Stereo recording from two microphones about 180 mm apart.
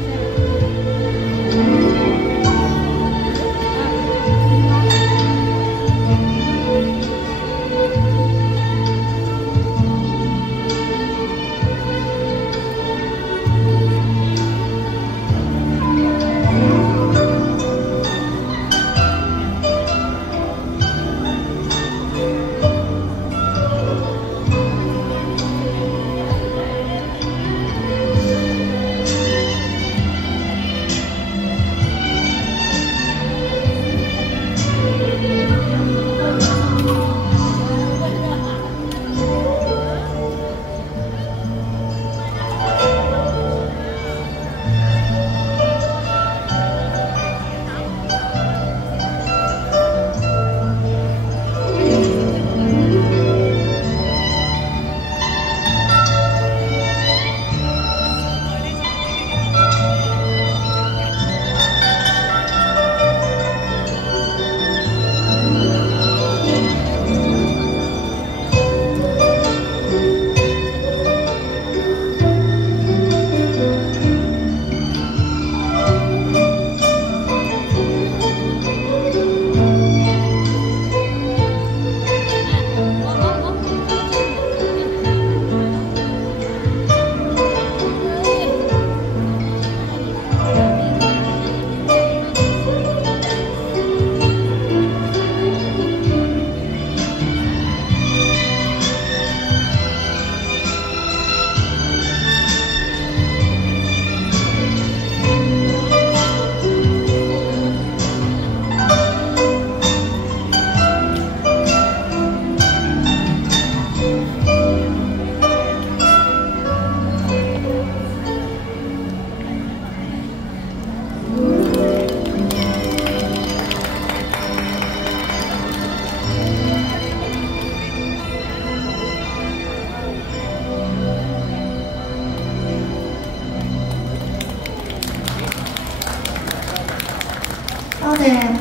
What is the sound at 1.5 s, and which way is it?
Music, 45° left (ahead or behind).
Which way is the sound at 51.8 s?
40° left (ahead or behind).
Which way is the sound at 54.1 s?
40° left (ahead or behind).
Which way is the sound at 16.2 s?
40° left (ahead or behind).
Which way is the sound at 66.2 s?
45° left (ahead or behind).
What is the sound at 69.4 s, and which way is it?
Music, 45° left (ahead or behind).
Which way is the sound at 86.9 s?
45° left (ahead or behind).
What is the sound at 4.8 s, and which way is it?
Music, 45° left (ahead or behind).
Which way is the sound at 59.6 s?
40° left (ahead or behind).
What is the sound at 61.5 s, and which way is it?
Bell, 45° left (ahead or behind).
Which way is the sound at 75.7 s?
45° left (ahead or behind).